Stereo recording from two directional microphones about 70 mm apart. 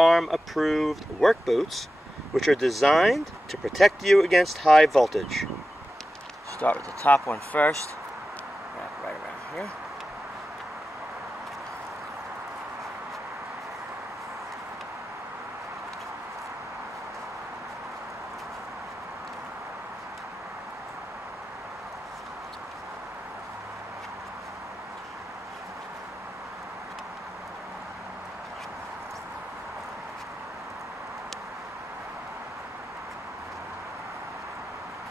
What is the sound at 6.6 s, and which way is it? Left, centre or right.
Speech, left.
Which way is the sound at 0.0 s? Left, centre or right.
Centre.